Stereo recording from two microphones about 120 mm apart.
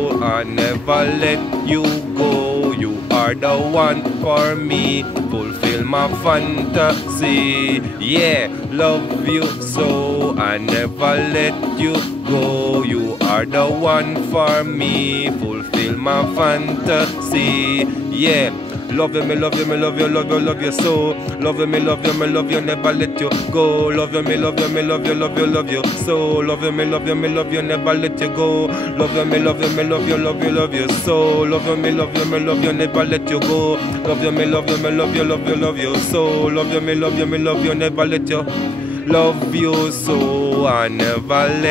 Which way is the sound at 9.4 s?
45° left (ahead or behind).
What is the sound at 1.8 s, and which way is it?
Speech, 45° left (ahead or behind).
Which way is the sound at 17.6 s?
15° right (ahead or behind).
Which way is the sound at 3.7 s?
10° right (ahead or behind).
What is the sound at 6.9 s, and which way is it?
Speech, 40° left (ahead or behind).